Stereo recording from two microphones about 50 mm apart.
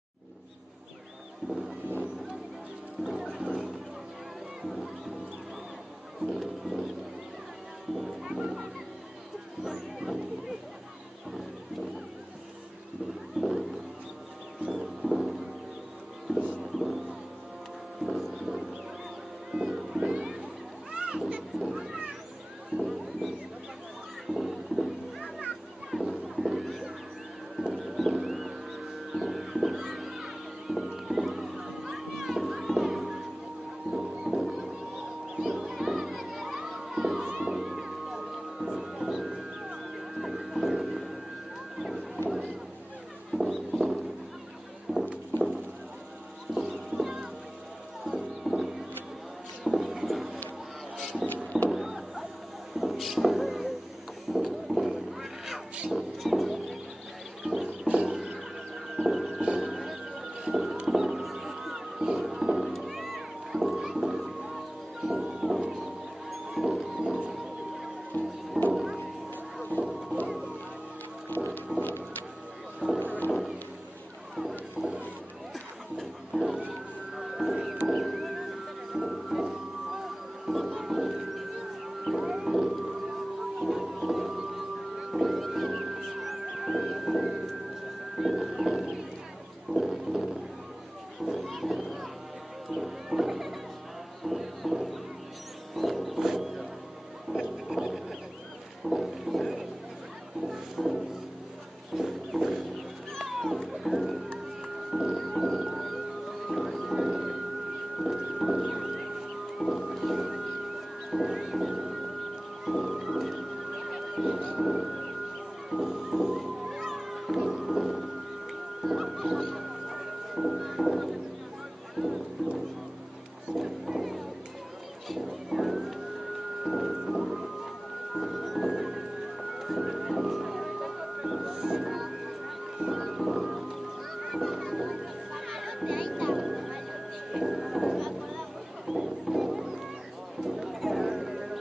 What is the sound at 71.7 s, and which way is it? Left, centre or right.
Music, right.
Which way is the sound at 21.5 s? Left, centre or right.
Centre.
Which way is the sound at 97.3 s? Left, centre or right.
Centre.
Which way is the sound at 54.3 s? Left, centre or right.
Centre.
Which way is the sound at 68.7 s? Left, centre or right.
Centre.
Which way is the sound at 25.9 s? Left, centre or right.
Centre.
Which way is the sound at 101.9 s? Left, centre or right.
Centre.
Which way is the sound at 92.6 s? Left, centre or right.
Centre.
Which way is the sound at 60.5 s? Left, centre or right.
Centre.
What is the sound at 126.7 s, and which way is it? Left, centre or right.
Music, centre.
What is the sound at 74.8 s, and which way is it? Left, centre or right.
Boat, centre.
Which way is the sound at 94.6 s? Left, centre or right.
Centre.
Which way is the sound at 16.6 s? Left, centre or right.
Centre.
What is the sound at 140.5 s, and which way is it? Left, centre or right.
Music, centre.